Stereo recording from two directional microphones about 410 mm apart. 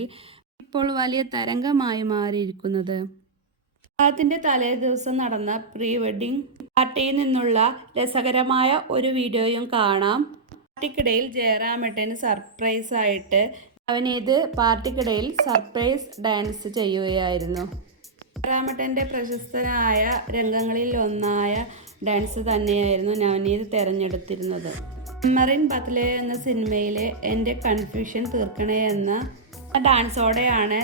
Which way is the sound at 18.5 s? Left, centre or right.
Centre.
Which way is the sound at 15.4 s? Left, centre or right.
Centre.